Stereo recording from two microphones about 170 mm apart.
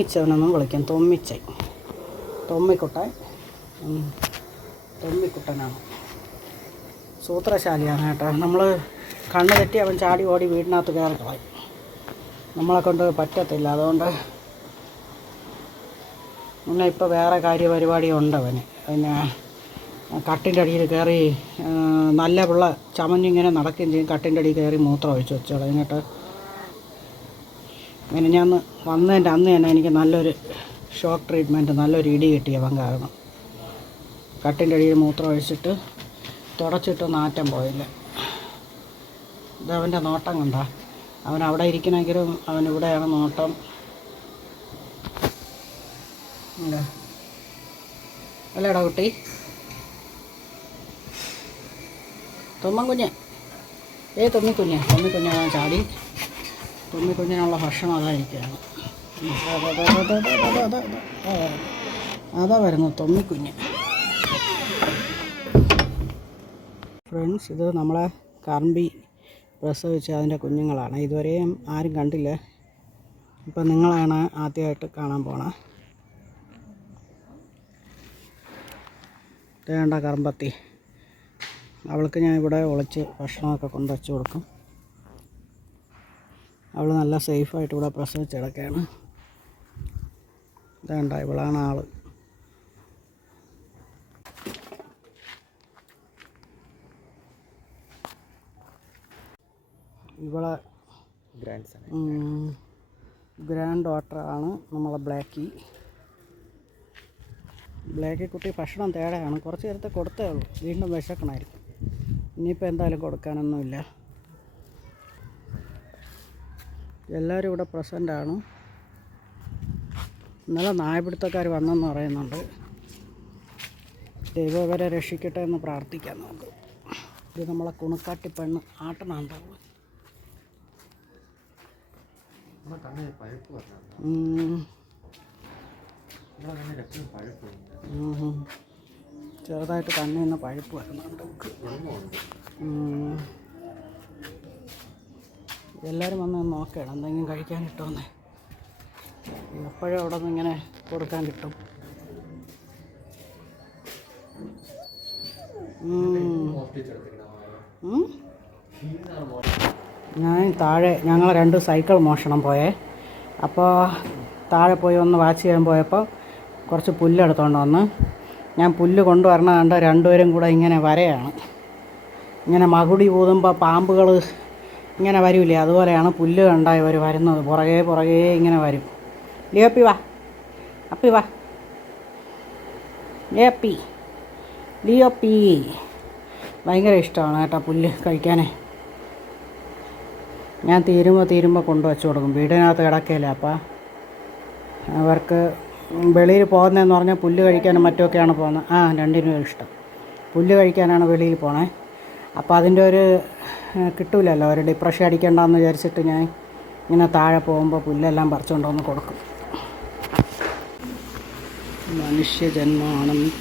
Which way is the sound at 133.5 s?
30° left (ahead or behind).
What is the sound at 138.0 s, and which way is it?
Speech, centre (ahead or behind).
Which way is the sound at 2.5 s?
20° right (ahead or behind).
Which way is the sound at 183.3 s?
10° left (ahead or behind).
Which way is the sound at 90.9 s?
Centre (ahead or behind).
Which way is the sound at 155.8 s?
5° left (ahead or behind).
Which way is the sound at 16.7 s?
10° right (ahead or behind).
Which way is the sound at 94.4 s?
5° right (ahead or behind).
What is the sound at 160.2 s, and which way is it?
Speech, 20° left (ahead or behind).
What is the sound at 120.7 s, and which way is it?
Speech, centre (ahead or behind).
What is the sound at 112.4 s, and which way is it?
Speech, centre (ahead or behind).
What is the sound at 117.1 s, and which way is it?
Speech, centre (ahead or behind).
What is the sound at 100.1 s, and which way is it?
Speech, 5° left (ahead or behind).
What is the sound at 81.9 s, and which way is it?
Speech, centre (ahead or behind).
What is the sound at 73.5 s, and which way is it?
Speech, centre (ahead or behind).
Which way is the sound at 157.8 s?
Centre (ahead or behind).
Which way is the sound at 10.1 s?
20° right (ahead or behind).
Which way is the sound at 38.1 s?
Centre (ahead or behind).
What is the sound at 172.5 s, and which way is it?
A man's voice, 5° left (ahead or behind).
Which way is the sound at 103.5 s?
10° left (ahead or behind).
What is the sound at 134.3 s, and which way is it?
Speech, 5° left (ahead or behind).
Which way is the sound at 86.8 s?
5° left (ahead or behind).